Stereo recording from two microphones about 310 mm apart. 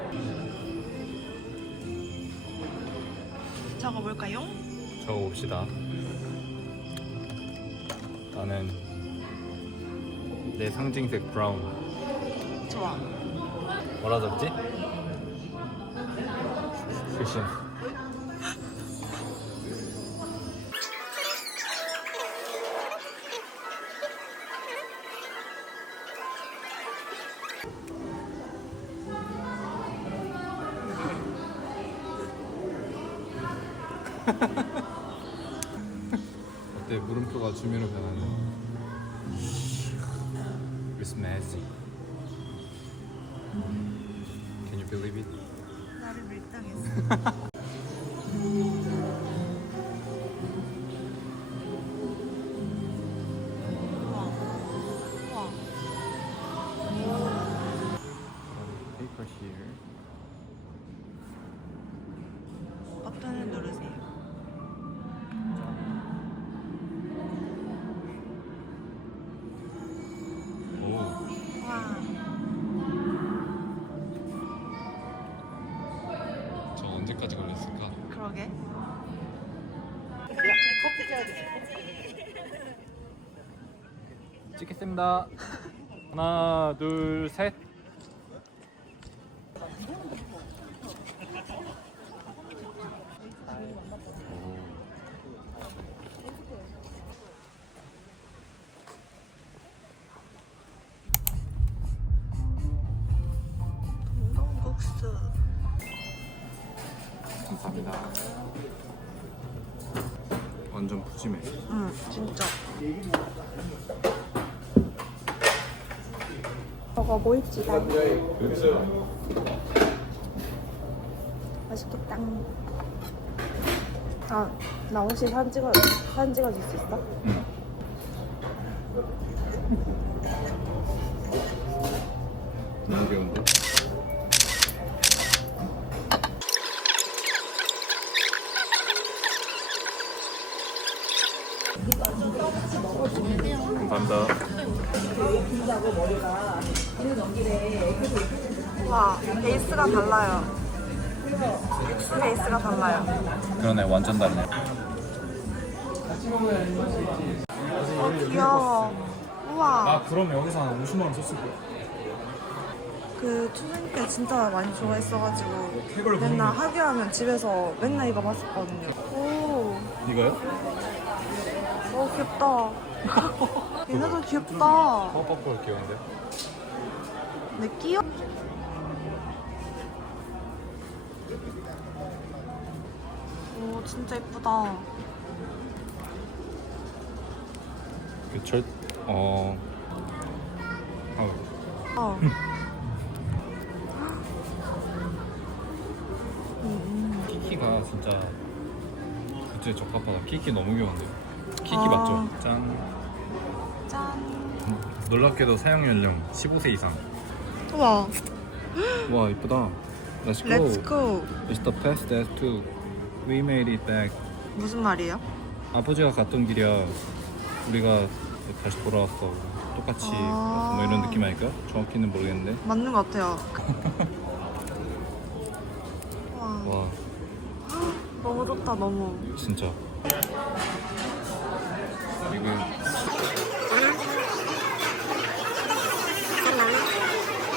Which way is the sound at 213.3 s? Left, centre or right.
Right.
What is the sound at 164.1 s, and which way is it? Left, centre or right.
A woman's voice, centre.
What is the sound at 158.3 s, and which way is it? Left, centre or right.
Speech, centre.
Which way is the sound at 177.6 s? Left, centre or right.
Centre.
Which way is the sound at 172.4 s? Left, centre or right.
Centre.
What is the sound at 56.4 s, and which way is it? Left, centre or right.
Music, centre.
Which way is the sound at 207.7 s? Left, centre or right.
Centre.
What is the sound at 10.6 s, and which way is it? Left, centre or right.
Speech, centre.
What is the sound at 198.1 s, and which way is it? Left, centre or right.
Speech, right.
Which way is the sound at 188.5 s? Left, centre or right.
Right.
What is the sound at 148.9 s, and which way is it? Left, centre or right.
Speech, centre.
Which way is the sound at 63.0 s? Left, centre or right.
Centre.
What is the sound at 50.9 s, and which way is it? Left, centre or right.
Music, centre.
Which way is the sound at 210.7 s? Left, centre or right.
Centre.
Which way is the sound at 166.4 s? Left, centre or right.
Centre.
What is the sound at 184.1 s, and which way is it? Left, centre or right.
Speech, centre.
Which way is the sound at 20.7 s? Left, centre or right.
Centre.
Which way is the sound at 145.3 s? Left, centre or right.
Centre.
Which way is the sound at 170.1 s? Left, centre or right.
Right.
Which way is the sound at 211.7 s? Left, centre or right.
Centre.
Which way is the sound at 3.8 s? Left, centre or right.
Centre.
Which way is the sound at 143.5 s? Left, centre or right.
Centre.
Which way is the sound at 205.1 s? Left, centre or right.
Right.